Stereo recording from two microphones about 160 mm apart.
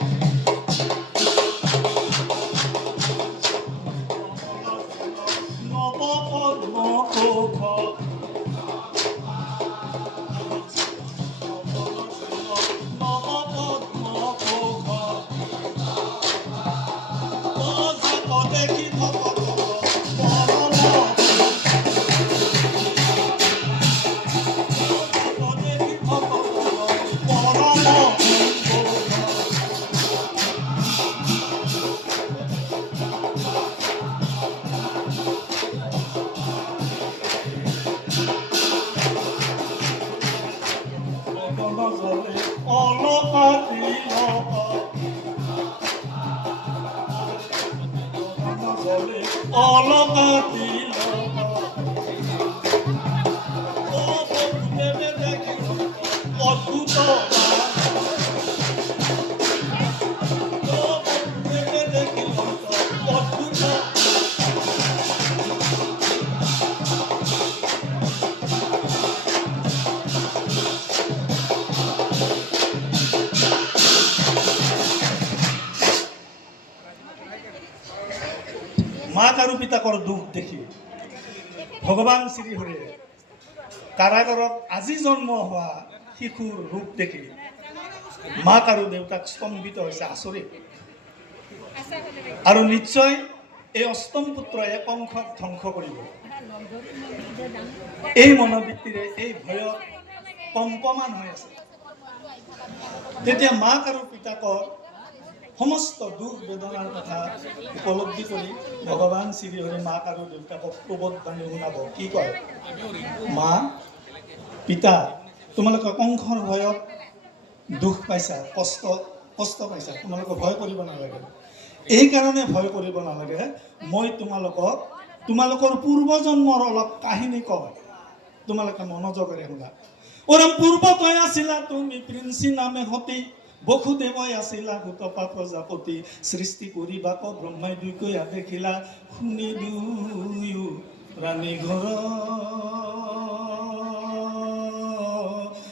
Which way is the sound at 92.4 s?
75° right (ahead or behind).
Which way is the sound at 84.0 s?
80° right.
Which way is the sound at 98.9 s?
80° right.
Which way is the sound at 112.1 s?
35° right (ahead or behind).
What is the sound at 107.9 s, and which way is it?
Speech, 40° right (ahead or behind).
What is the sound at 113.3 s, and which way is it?
Speech, 35° right (ahead or behind).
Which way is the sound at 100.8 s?
75° right (ahead or behind).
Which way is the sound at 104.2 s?
45° right (ahead or behind).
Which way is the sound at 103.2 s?
50° right (ahead or behind).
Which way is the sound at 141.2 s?
35° right (ahead or behind).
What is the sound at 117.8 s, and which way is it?
A man's voice, 35° right (ahead or behind).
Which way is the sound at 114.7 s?
35° right (ahead or behind).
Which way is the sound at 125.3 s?
50° right (ahead or behind).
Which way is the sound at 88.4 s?
90° right.